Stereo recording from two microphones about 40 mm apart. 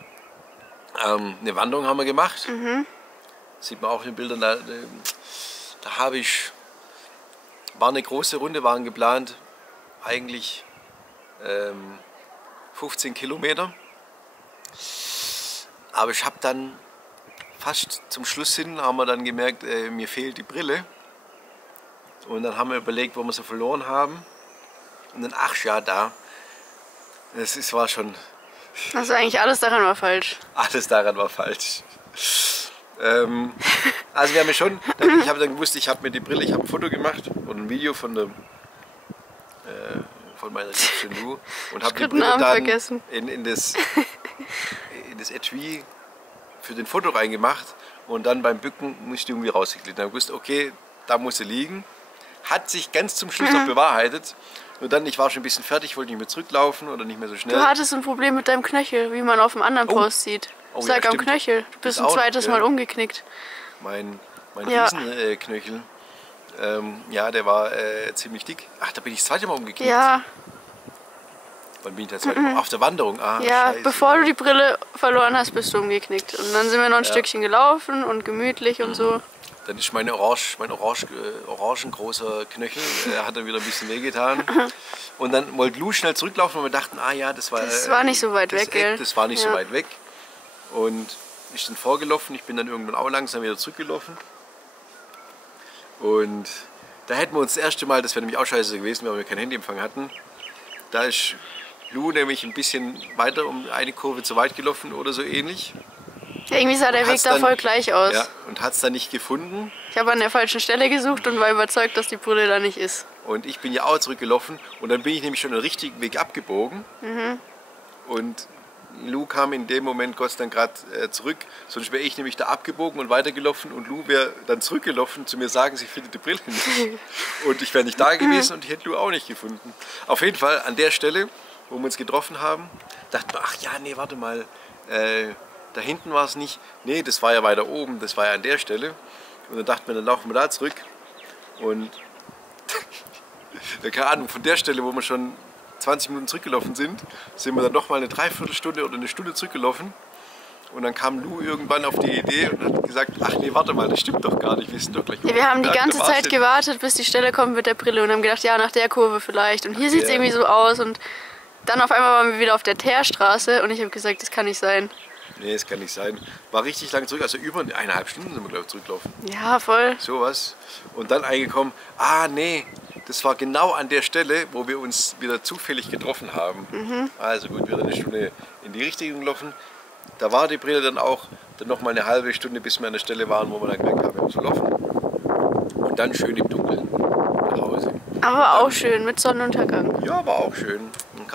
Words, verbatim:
Ähm, eine Wanderung haben wir gemacht. Mhm. Sieht man auch in den Bildern. Da, da habe ich, war eine große Runde, waren geplant, eigentlich ähm, fünfzehn Kilometer. Aber ich habe dann fast zum Schluss hin, haben wir dann gemerkt, äh, mir fehlt die Brille. Und dann haben wir überlegt, wo wir sie verloren haben. Und dann, ach ja, da. Es ist, war schon... Also eigentlich alles daran war falsch. Alles daran war falsch. ähm, also wir haben schon, ich habe dann gewusst, ich habe mir die Brille, ich habe ein Foto gemacht und ein Video von der, äh, von meiner Lu und habe die Brille dann vergessen. In, in, das, in das Etui für den Foto reingemacht und dann beim Bücken musste die irgendwie rausgeglitten. Dann habe ich gewusst, okay, da muss sie liegen. Hat sich ganz zum Schluss mhm. noch bewahrheitet. Und dann, ich war schon ein bisschen fertig, wollte nicht mehr zurücklaufen oder nicht mehr so schnell. Du hattest ein Problem mit deinem Knöchel, wie man auf dem anderen oh. Post sieht. Oh, Sag ja, am Knöchel. Du bist ein zweites ja. Mal umgeknickt. Mein, mein ja. Riesenknöchel, ähm, ja, der war äh, ziemlich dick. Ach, da bin ich das zweite Mal umgeknickt. Ja. Wann bin ich das zweite Mal? Auf der Wanderung. Ah, ja, Scheiße. Bevor du die Brille verloren hast, bist du umgeknickt. Und dann sind wir noch ein ja. Stückchen gelaufen und gemütlich mhm. und so. Dann ist meine Orange, mein orange, äh, orangengroßer Knöchel, äh, hat dann wieder ein bisschen wehgetan. Und dann wollte Lu schnell zurücklaufen und wir dachten, ah ja, das war, das war nicht so weit weg. Eck, das war nicht ja. so weit weg. Und ich bin vorgelaufen, ich bin dann irgendwann auch langsam wieder zurückgelaufen. Und da hätten wir uns das erste Mal, das wäre nämlich auch scheiße gewesen, weil wir kein Handyempfang hatten, da ist Lu nämlich ein bisschen weiter um eine Kurve zu weit gelaufen oder so ähnlich. Ja, irgendwie sah der Weg da voll gleich aus. Ja, und hat es dann nicht gefunden. Ich habe an der falschen Stelle gesucht und war überzeugt, dass die Brille da nicht ist. Und ich bin ja auch zurückgelaufen und dann bin ich nämlich schon den richtigen Weg abgebogen. Mhm. Und Lu kam in dem Moment Gott sei Dank gerade äh, zurück. Sonst wäre ich nämlich da abgebogen und weitergelaufen und Lu wäre dann zurückgelaufen zu mir sagen, sie findet die Brille nicht. Und ich wäre nicht da gewesen und ich hätte Lu auch nicht gefunden. Auf jeden Fall an der Stelle, wo wir uns getroffen haben, dachten wir, ach ja, nee, warte mal, äh, da hinten war es nicht, nee, das war ja weiter oben, das war ja an der Stelle. Und dann dachten wir, dann laufen wir da zurück. Und keine Ahnung, von der Stelle, wo wir schon zwanzig Minuten zurückgelaufen sind, sind wir dann noch mal eine Dreiviertelstunde oder eine Stunde zurückgelaufen. Und dann kam Lu irgendwann auf die Idee und hat gesagt, ach nee, warte mal, das stimmt doch gar nicht, wir sind doch gleich... Ja, wir haben die ganze Zeit gewartet, bis die Stelle kommt mit der Brille und haben gedacht, ja, nach der Kurve vielleicht. Und hier sieht es irgendwie so aus und dann auf einmal waren wir wieder auf der Teerstraße und ich habe gesagt, das kann nicht sein. Nee, das kann nicht sein. War richtig lang zurück, also über eineinhalb Stunden sind wir, glaube ich, zurückgelaufen. Ja, voll. Sowas. Und dann eingekommen, ah nee, das war genau an der Stelle, wo wir uns wieder zufällig getroffen haben. Mhm. Also gut, wieder eine Stunde in die Richtung gelaufen. Da war die Brille dann auch dann noch mal eine halbe Stunde, bis wir an der Stelle waren, wo wir dann gemerkt haben, wir haben zu laufen. Und dann schön im Dunkeln nach Hause. Aber auch schön, mit Sonnenuntergang. Ja, war auch schön.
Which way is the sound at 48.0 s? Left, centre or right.
Centre.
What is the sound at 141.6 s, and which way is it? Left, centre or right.
Bee, centre.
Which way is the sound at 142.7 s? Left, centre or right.
Centre.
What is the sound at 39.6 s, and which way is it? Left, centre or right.
Speech, centre.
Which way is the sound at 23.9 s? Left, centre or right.
Centre.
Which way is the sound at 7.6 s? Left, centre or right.
Centre.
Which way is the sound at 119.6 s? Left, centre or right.
Centre.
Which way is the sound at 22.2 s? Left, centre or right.
Centre.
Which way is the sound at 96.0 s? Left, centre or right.
Centre.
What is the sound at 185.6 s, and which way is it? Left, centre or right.
Speech, centre.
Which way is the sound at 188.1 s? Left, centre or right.
Centre.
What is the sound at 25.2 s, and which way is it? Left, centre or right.
Speech, centre.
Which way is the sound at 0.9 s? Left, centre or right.
Centre.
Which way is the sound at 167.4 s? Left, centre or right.
Centre.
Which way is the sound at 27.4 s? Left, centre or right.
Centre.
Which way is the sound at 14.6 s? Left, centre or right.
Centre.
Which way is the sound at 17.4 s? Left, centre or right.
Centre.